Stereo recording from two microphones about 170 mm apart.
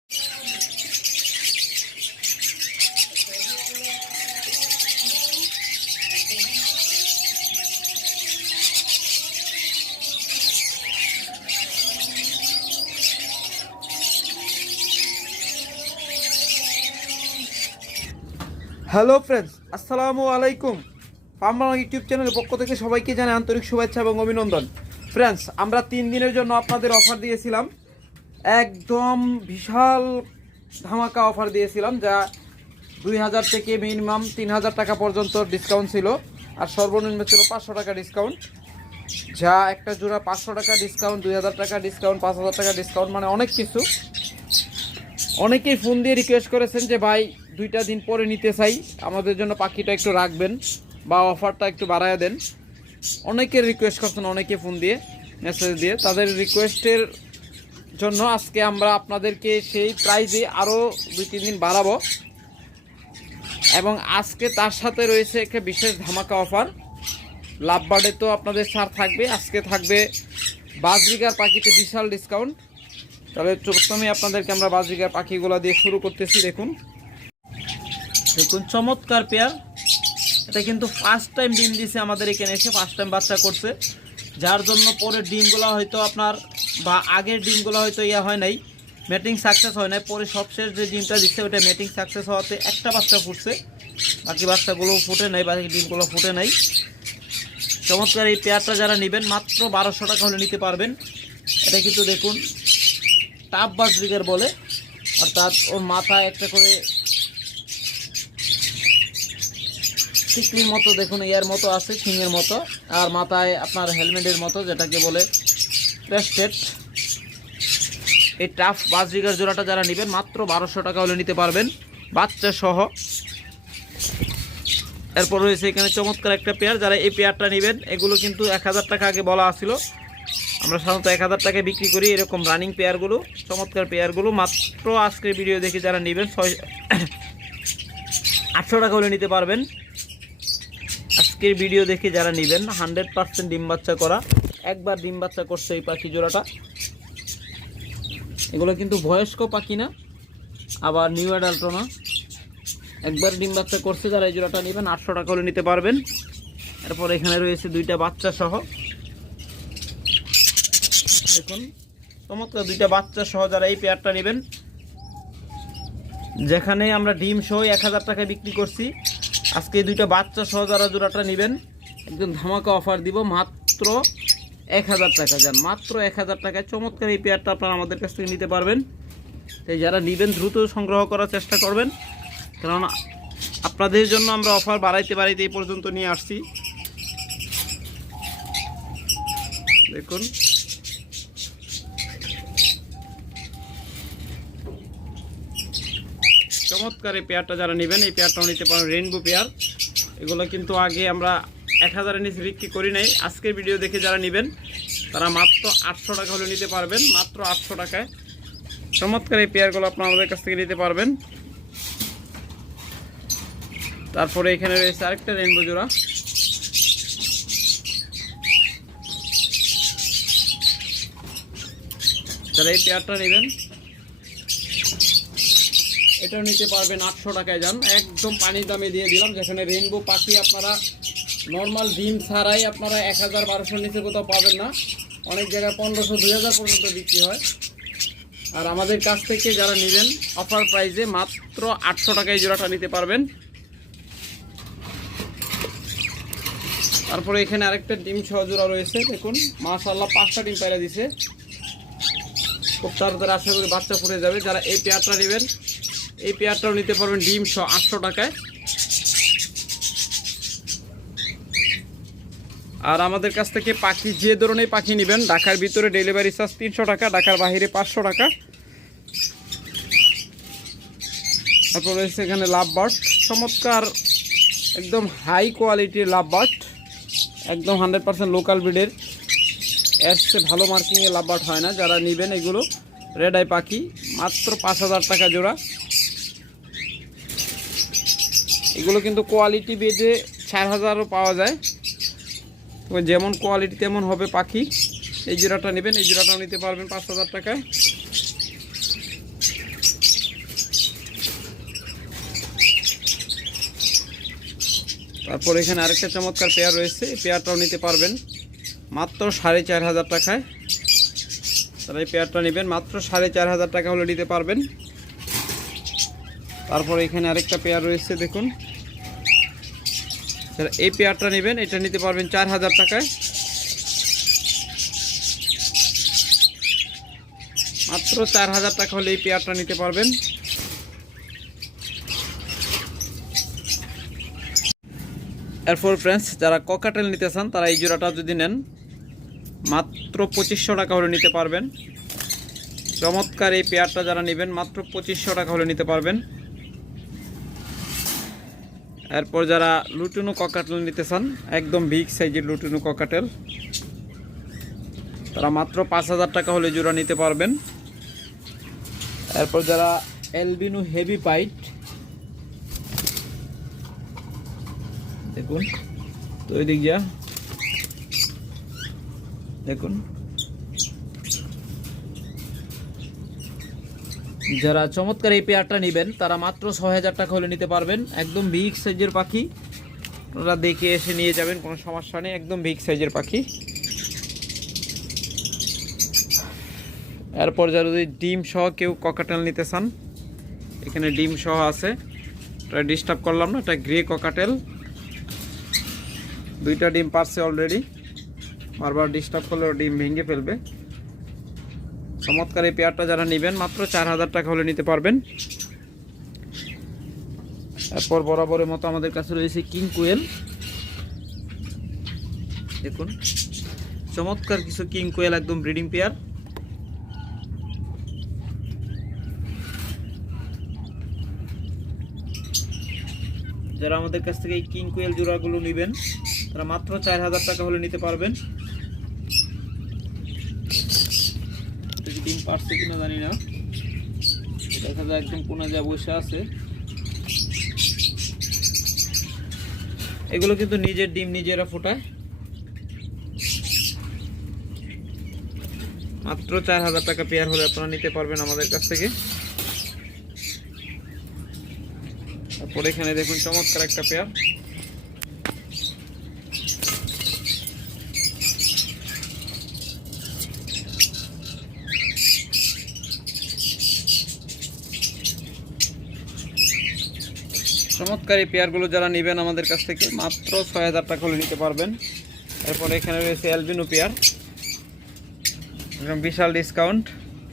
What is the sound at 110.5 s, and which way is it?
Speech, 20° left (ahead or behind).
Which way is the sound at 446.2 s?
15° left (ahead or behind).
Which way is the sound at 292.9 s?
5° left (ahead or behind).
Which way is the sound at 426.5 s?
40° left (ahead or behind).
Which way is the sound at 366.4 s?
30° left (ahead or behind).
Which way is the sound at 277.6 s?
20° left (ahead or behind).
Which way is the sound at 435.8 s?
30° left (ahead or behind).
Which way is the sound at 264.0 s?
20° right (ahead or behind).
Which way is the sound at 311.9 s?
5° left (ahead or behind).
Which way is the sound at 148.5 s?
30° left (ahead or behind).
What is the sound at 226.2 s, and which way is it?
Speech, 45° left (ahead or behind).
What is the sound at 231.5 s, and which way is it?
Speech, 25° left (ahead or behind).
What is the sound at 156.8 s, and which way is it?
Speech, 15° left (ahead or behind).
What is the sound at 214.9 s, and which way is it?
Speech, 10° left (ahead or behind).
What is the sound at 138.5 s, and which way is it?
A man's voice, 15° left (ahead or behind).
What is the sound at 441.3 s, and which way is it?
Speech, 20° left (ahead or behind).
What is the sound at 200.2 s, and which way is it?
Speech, 25° left (ahead or behind).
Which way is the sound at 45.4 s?
10° left (ahead or behind).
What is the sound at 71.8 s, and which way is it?
Speech, 10° left (ahead or behind).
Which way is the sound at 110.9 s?
30° left (ahead or behind).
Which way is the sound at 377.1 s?
35° left (ahead or behind).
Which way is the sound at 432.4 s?
35° left (ahead or behind).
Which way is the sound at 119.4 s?
5° left (ahead or behind).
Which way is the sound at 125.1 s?
5° left (ahead or behind).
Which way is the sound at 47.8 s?
10° left (ahead or behind).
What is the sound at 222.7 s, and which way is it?
Speech, 20° left (ahead or behind).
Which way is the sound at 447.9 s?
15° left (ahead or behind).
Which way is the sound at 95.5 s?
15° left (ahead or behind).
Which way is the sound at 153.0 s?
30° left (ahead or behind).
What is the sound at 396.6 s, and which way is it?
Speech, 15° left (ahead or behind).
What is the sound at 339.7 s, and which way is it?
Speech, 5° right (ahead or behind).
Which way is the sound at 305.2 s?
5° left (ahead or behind).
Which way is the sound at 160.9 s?
20° left (ahead or behind).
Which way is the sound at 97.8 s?
10° left (ahead or behind).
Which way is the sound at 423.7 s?
45° left (ahead or behind).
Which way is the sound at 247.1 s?
5° left (ahead or behind).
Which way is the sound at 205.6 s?
10° left (ahead or behind).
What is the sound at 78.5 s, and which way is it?
Speech, 15° left (ahead or behind).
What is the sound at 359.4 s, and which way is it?
Speech, 15° left (ahead or behind).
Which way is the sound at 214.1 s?
Centre (ahead or behind).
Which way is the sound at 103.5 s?
20° left (ahead or behind).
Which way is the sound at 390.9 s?
Centre (ahead or behind).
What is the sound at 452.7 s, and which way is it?
Speech, 10° left (ahead or behind).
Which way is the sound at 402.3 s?
20° left (ahead or behind).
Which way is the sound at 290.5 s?
Centre (ahead or behind).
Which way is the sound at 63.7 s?
10° left (ahead or behind).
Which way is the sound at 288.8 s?
5° left (ahead or behind).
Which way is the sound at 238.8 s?
20° left (ahead or behind).